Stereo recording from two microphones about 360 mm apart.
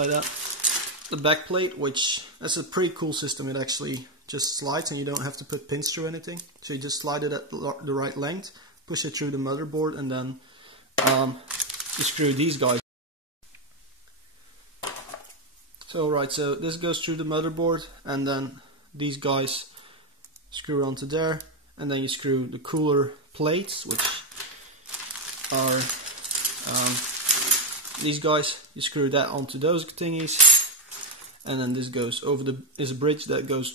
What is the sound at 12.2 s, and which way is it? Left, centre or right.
Speech, centre.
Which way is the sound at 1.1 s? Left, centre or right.
Centre.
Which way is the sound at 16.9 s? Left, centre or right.
Centre.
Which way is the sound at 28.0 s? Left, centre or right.
Centre.